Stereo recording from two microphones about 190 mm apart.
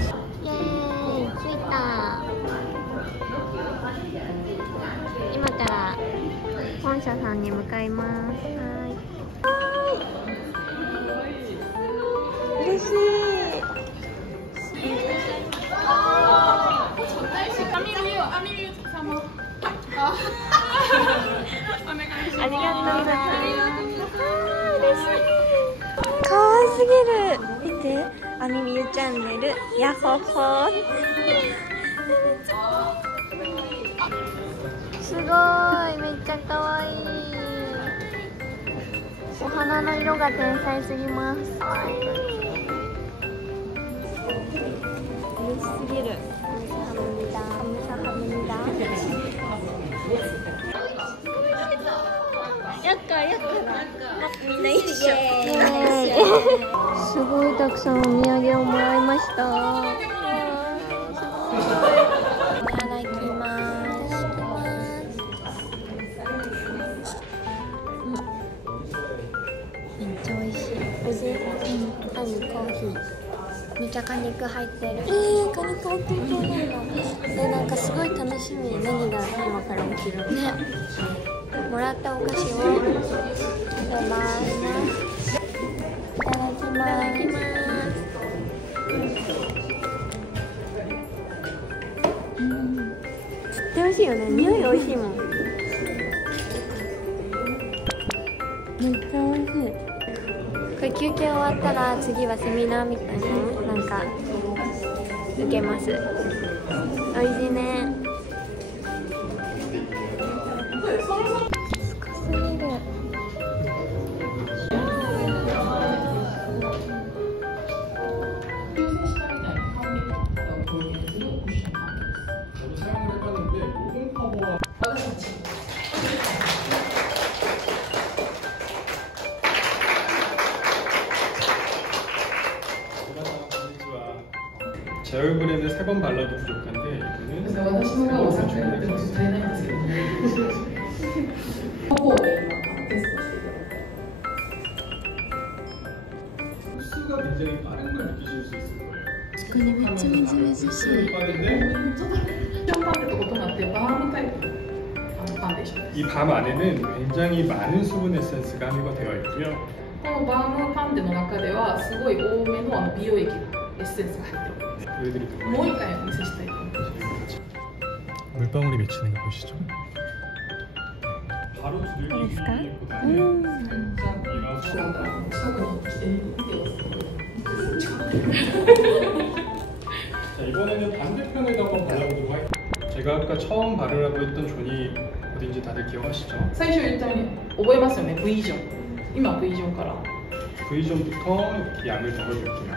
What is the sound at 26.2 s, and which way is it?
A child's voice, 15° right (ahead or behind).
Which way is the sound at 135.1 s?
Centre (ahead or behind).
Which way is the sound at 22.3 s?
Centre (ahead or behind).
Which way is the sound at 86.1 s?
Centre (ahead or behind).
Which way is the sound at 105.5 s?
5° left (ahead or behind).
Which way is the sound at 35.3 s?
15° right (ahead or behind).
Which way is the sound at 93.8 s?
10° left (ahead or behind).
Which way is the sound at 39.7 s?
10° right (ahead or behind).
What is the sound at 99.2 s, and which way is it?
Music, 20° left (ahead or behind).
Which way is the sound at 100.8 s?
5° left (ahead or behind).